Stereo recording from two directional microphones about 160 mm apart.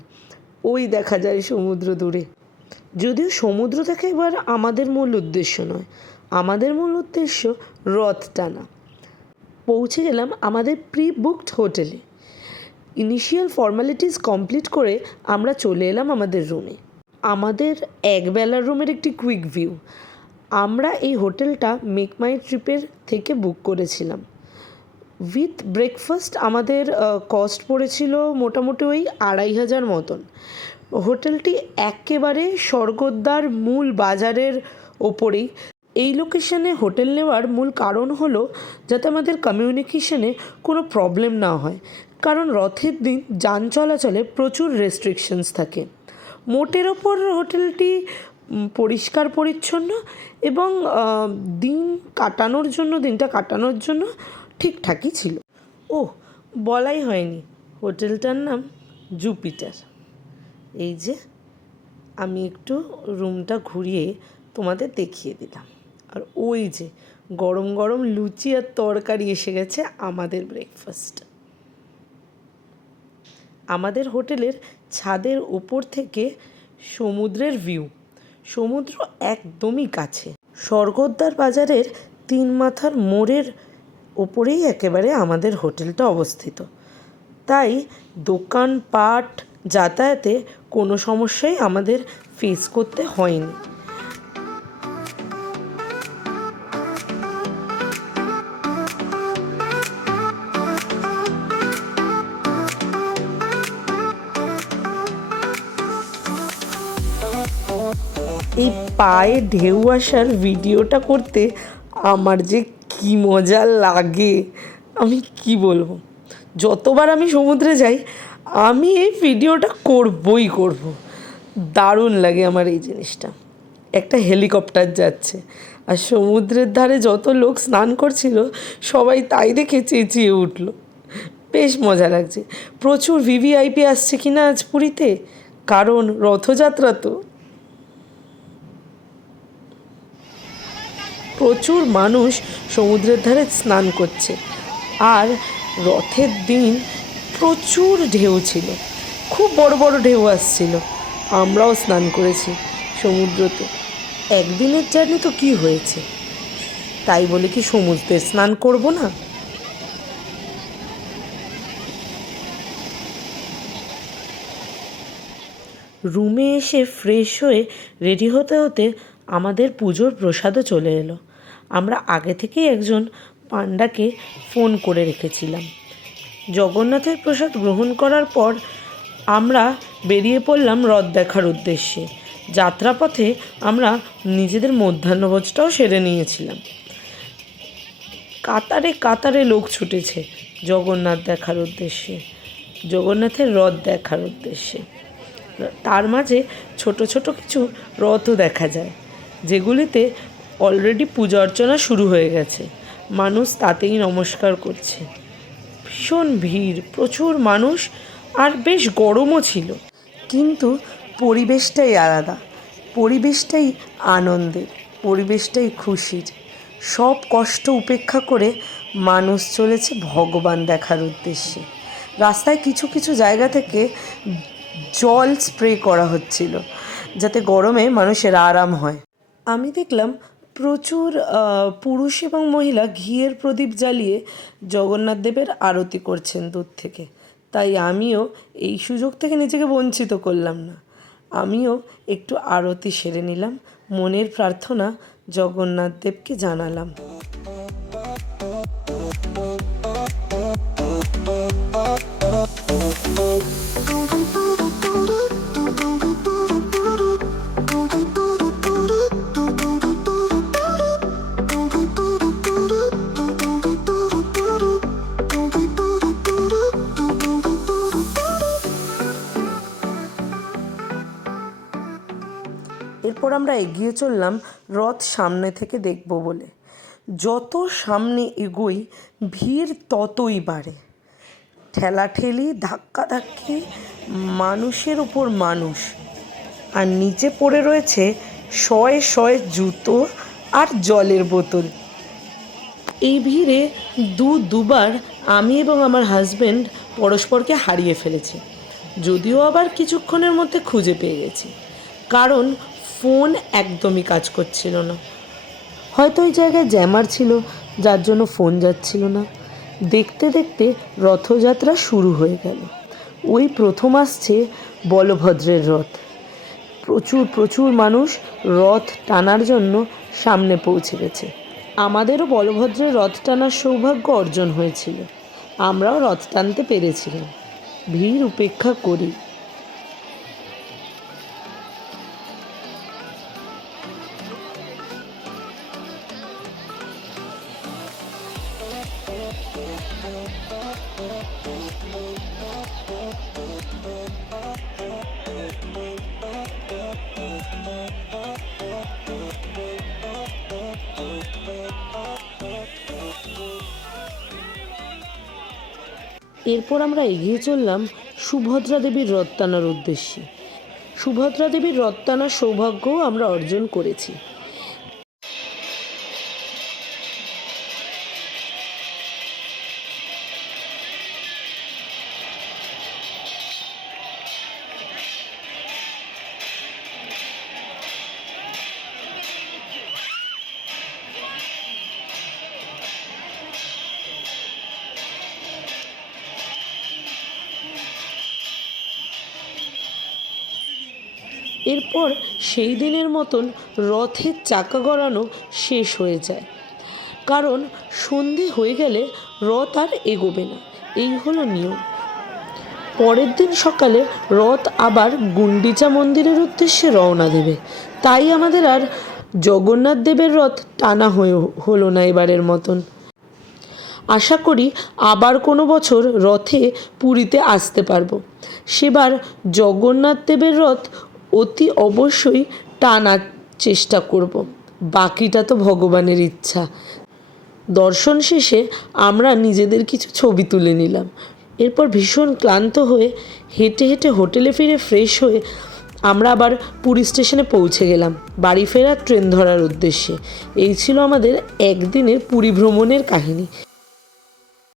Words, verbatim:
ওই দেখা যায় সমুদ্র দূরে। যদিও সমুদ্র থেকে এবার আমাদের মূল উদ্দেশ্য নয়, আমাদের মূল উদ্দেশ্য রথ টানা। পৌঁছে গেলাম আমাদের প্রি বুকড হোটেলে। ইনিশিয়াল ফর্মালিটিস কমপ্লিট করে আমরা চলে এলাম আমাদের রুমে। আমাদের একবেলার রুমের একটি কুইক ভিউ। আমরা এই হোটেলটা মেক মাই ট্রিপের থেকে বুক করেছিলাম। উইথ ব্রেকফাস্ট আমাদের কস্ট পড়েছিল মোটামুটি ওই আড়াই হাজার মতন। হোটেলটি একেবারে স্বর্গদ্বার মূল বাজারের ওপরেই। এই লোকেশনে হোটেল নেওয়ার মূল কারণ হলো যাতে আমাদের কমিউনিকেশনে কোনো প্রবলেম না হয়, কারণ রথের দিন যান চলাচলে প্রচুর রেস্ট্রিকশনস থাকে। মোটের ওপর হোটেলটি পরিষ্কার পরিচ্ছন্ন এবং দিন কাটানোর জন্য দিনটা কাটানোর জন্য ঠিকঠাকই ছিল। ও বলাই হয়নি, হোটেলটার নাম জুপিটার। এই যে আমি একটু রুমটা ঘুরিয়ে তোমাদের দেখিয়ে দিলাম। আর ওই যে গরম গরম লুচি আর তরকারি এসে গেছে আমাদের ব্রেকফাস্ট। আমাদের হোটেলের ছাদের ওপর থেকে সমুদ্রের ভিউ, সমুদ্র একদমই কাছে। স্বর্গদ্বার বাজারের তিন মাথার মোড়ের ওপরেই একেবারে আমাদের হোটেলটা অবস্থিত, তাই দোকানপাট যাতায়াতে কোনো সমস্যাই আমাদের ফেস করতে হয়নি। এই পায়ে ঢেউ আসার ভিডিওটা করতে আমার যে কী মজা লাগে আমি কি বলবো। যতবার আমি সমুদ্রে যাই আমি এই ভিডিওটা করবই করব। দারুণ লাগে আমার এই জিনিসটা। একটা হেলিকপ্টার যাচ্ছে আর সমুদ্রের ধারে যত লোক স্নান করছিল সবাই তাই দেখে চেঁচিয়ে উঠল। বেশ মজা লাগছে। প্রচুর ভিভিআইপি আসছে কিনা আজ পুরীতে, কারণ রথযাত্রা তো। প্রচুর মানুষ সমুদ্রের ধারে স্নান করছে আর রথের দিন প্রচুর ঢেউ ছিল, খুব বড় বড় ঢেউ আসছিল। আমরাও স্নান করেছি সমুদ্রতে। একদিনের জার্নি তো কি হয়েছে, তাই বলে কি সমুদ্রে স্নান করব না? রুমে এসে ফ্রেশ হয়ে রেডি হতে হতে আমাদের পুজোর প্রসাদও চলে এলো। আমরা আগে থেকেই একজন পান্ডাকে ফোন করে রেখেছিলাম। জগন্নাথের প্রসাদ গ্রহণ করার পর আমরা বেরিয়ে পড়লাম রথ দেখার উদ্দেশ্যে। যাত্রাপথে আমরা নিজেদের মধ্যাহ্নভোজটাও সেরে নিয়েছিলাম। কাতারে কাতারে লোক ছুটেছে জগন্নাথ দেখার উদ্দেশ্যে, জগন্নাথের রথ দেখার উদ্দেশ্যে। তার মাঝে ছোট ছোট কিছু রথও দেখা যায়, যেগুলিতে অলরেডি পূজা অর্চনা শুরু হয়ে গেছে। মানুষ তাতেই নমস্কার করছে। ভীষণ ভিড়, প্রচুর মানুষ, আর বেশ গরমও ছিল, কিন্তু পরিবেশটাই আলাদা, পরিবেশটাই আনন্দের, পরিবেশটাই খুশির। সব কষ্ট উপেক্ষা করে মানুষ চলেছে ভগবান দেখার উদ্দেশ্যে। রাস্তায় কিছু কিছু জায়গা থেকে জল স্প্রে করা হচ্ছিল যাতে গরমে মানুষের আরাম হয়। আমি দেখলাম প্রচুর পুরুষ এবং মহিলা ঘিয়ের প্রদীপ জ্বালিয়ে জগন্নাথ দেবের আরতি করছেন দূর থেকে। তাই আমিও এই সুযোগ থেকে নিজেকে বঞ্চিত করলাম না। আমিও একটু আরতি সেরে নিলাম, মনের প্রার্থনা জগন্নাথ দেবকে জানালাম। এরপর আমরা এগিয়ে চললাম রথ সামনে থেকে দেখব বলে। যত সামনে এগোই ভিড় ততই বাড়ে। ঠেলাঠেলি, ধাক্কাধাক্কি, মানুষের উপর মানুষ, আর নিচে পড়ে রয়েছে শয়ে শয়ে জুতো আর জলের বোতল। এই ভিড়ে দু দুবার আমি এবং আমার হাজব্যান্ড পরস্পরকে হারিয়ে ফেলেছি, যদিও আবার কিছুক্ষণের মধ্যে খুঁজে পেয়ে গেছি, কারণ ফোন একদমই কাজ করছিল না। হয়তো ওই জায়গায় জ্যামার ছিল, যার জন্য ফোন যাচ্ছিল না। দেখতে দেখতে রথযাত্রা শুরু হয়ে গেল। ওই প্রথম আসছে বলভদ্রের রথ। প্রচুর প্রচুর মানুষ রথ টানার জন্য সামনে পৌঁছে গেছে। আমাদেরও বলভদ্রের রথ টানার সৌভাগ্য অর্জন হয়েছিল, আমরাও রথ টানতে পেরেছিলাম। ভিড় উপেক্ষা করি। এরপর আমরা এগিয়ে চললাম সুভদ্রা দেবীর রথ টানার উদ্দেশ্যে। সুভদ্রা দেবীর রথ টানার সৌভাগ্যও আমরা অর্জন করেছি। এরপর সেই দিনের মতন রথের চাকা গড়ানো শেষ হয়ে যায়, কারণ সন্ধে হয়ে গেলে রথ আর এগোবে না, এই হলো নিয়ম। পরের দিন সকালে রথ আবার গুন্ডিচা মন্দিরের উদ্দেশ্যে রওনা দেবে, তাই আমাদের আর জগন্নাথ দেবের রথ টানা হয়ে হলো না এবারের মতন। আশা করি আবার কোনো বছর রথে পুরীতে আসতে পারবো। সেবার জগন্নাথ দেবের রথ অতি অবশ্যই টানার চেষ্টা করব, বাকিটা তো ভগবানের ইচ্ছা। দর্শন শেষে আমরা নিজেদের কিছু ছবি তুলে নিলাম। এরপর ভীষণ ক্লান্ত হয়ে হেঁটে হেঁটে হোটেলে ফিরে ফ্রেশ হয়ে আমরা আবার পুরী স্টেশনে পৌঁছে গেলাম বাড়ি ফেরার ট্রেন ধরার উদ্দেশ্যে। এই ছিল আমাদের একদিনের পুরী ভ্রমণের কাহিনী।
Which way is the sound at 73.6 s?
10° left (ahead or behind).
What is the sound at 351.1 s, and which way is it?
Music, centre (ahead or behind).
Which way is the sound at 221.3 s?
25° left (ahead or behind).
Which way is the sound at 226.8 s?
25° left (ahead or behind).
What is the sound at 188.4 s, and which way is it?
Speech, 10° left (ahead or behind).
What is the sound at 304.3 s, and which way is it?
Speech, 40° left (ahead or behind).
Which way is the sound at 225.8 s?
5° left (ahead or behind).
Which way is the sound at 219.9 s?
5° left (ahead or behind).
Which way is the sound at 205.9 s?
5° left (ahead or behind).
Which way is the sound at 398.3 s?
25° left (ahead or behind).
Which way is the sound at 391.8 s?
10° left (ahead or behind).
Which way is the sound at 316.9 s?
15° left (ahead or behind).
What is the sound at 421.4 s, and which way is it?
Speech, 25° left (ahead or behind).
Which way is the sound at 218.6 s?
5° left (ahead or behind).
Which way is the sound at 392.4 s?
30° left (ahead or behind).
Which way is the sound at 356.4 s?
30° left (ahead or behind).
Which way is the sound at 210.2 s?
25° left (ahead or behind).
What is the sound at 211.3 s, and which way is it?
Speech, 25° left (ahead or behind).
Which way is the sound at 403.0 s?
30° left (ahead or behind).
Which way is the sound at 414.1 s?
25° left (ahead or behind).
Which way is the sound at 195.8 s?
5° left (ahead or behind).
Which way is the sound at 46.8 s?
15° left (ahead or behind).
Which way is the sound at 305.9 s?
25° left (ahead or behind).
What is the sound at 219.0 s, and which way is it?
Speech, 20° left (ahead or behind).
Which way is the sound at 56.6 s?
15° left (ahead or behind).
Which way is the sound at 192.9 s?
5° left (ahead or behind).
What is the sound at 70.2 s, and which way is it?
Speech, 15° left (ahead or behind).